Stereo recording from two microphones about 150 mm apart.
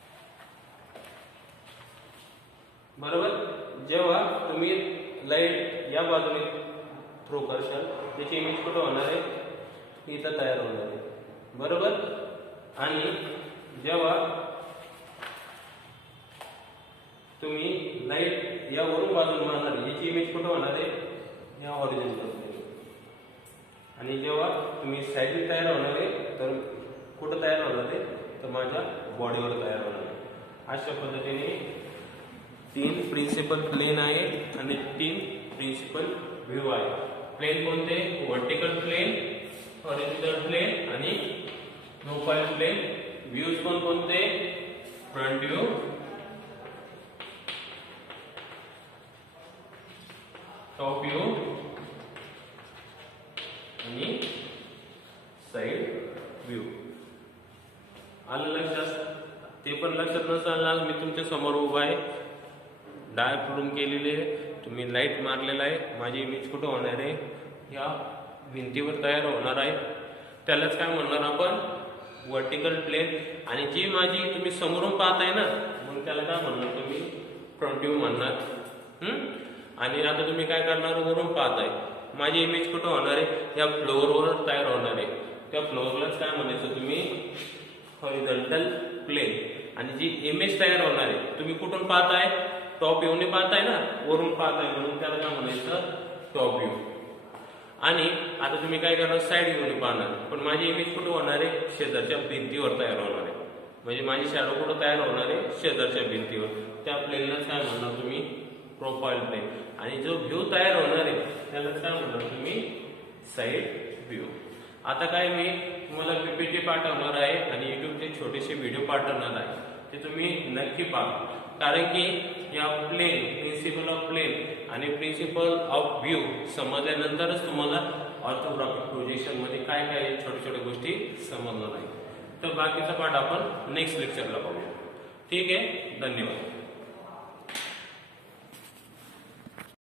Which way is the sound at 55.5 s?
Centre (ahead or behind).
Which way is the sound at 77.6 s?
15° right (ahead or behind).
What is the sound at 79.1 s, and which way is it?
A man's voice, centre (ahead or behind).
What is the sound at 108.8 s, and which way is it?
A man's voice, 10° right (ahead or behind).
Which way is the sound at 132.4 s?
10° right (ahead or behind).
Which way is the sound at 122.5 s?
15° right (ahead or behind).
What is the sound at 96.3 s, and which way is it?
A man's voice, 20° right (ahead or behind).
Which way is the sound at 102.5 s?
Centre (ahead or behind).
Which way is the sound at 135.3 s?
Centre (ahead or behind).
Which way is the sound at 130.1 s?
Centre (ahead or behind).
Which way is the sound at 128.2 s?
15° right (ahead or behind).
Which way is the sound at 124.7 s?
Centre (ahead or behind).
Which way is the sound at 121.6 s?
Centre (ahead or behind).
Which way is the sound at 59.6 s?
10° left (ahead or behind).